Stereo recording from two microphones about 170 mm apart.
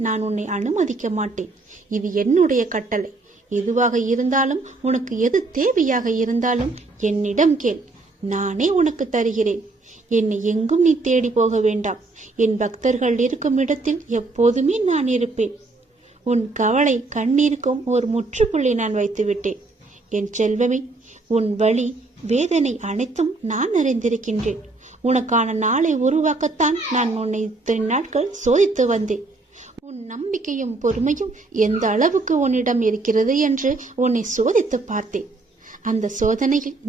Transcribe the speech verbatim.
நான் உன்னை அனுமதிக்க மாட்டேன். இது என்னுடைய கட்டளை. எதுவாக இருந்தாலும், உனக்கு எது தேவையாக இருந்தாலும் என்னிடம் கேள், நானே உனக்கு தருகிறேன். என்னை எங்கும் நீ தேடி போக வேண்டாம். என் பக்தர்கள் இருக்கும் இடத்தில் எப்போதுமே நான் இருப்பேன். உன் கவலை கண்ணீருக்கும் ஒரு முற்றுப்புள்ளி நான் வைத்து விட்டேன். என் செல்வமே, உன் வலி வேதனை அனைத்தும் நான் அறிந்திருக்கின்றேன். உனக்கான நாளை உருவாக்கத்தான் நான் உன்னை இத்தனை நாட்கள் சோதித்து வந்தேன். உன் நம்பிக்கையும் பொறுமையும் எந்த அளவுக்கு உன்னிடம் இருக்கிறது என்று உன்னை சோதித்து பார்த்தேன். அந்த சோதனையில்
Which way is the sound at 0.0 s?
40° right (ahead or behind).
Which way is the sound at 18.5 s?
45° right (ahead or behind).